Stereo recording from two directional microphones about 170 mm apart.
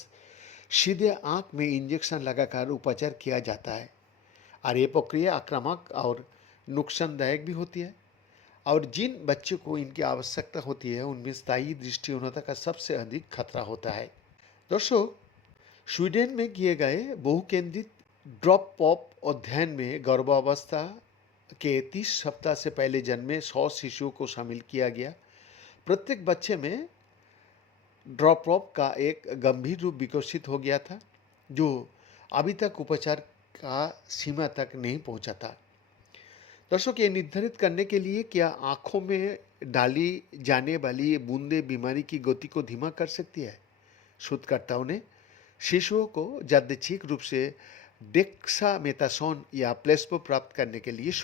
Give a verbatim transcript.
सीधे आँख में इंजेक्शन लगाकर उपचार किया जाता है और ये प्रक्रिया आक्रामक और नुकसानदायक भी होती है। और जिन बच्चों को इनकी आवश्यकता होती है उनमें स्थायी दृष्टिहीनता का सबसे अधिक खतरा होता है। दोस्तों, स्वीडन में किए गए बहुकेंद्रित ड्रॉप पॉप अध्ययन में गर्भावस्था के तीस सप्ताह से पहले जन्मे सौ शिशुओं को शामिल किया गया। प्रत्येक बच्चे में ड्रॉप पॉप का एक गंभीर रूप विकसित हो गया था जो अभी तक उपचार का सीमा तक नहीं पहुंचा था। दर्शक, ये निर्धारित करने के लिए क्या आँखों में डाली जाने वाली ये बूंदें बीमारी की गति को धीमा कर सकती है, शोधकर्ताओं ने शिशुओं को यादृच्छिक रूप से डेक्सामेथासोन या प्लेसबो प्राप्त करने के लिए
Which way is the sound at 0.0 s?
40° left (ahead or behind).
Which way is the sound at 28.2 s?
40° left (ahead or behind).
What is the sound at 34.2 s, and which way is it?
Speech, 30° left (ahead or behind).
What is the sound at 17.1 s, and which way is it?
Speech, 35° left (ahead or behind).